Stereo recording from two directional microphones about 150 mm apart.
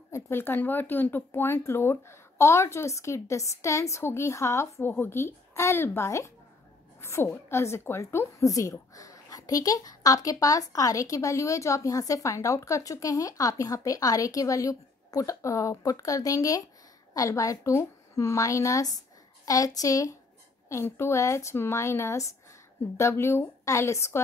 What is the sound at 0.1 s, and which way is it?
Speech, 15° left (ahead or behind).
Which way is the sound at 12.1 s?
20° left (ahead or behind).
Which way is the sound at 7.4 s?
15° left (ahead or behind).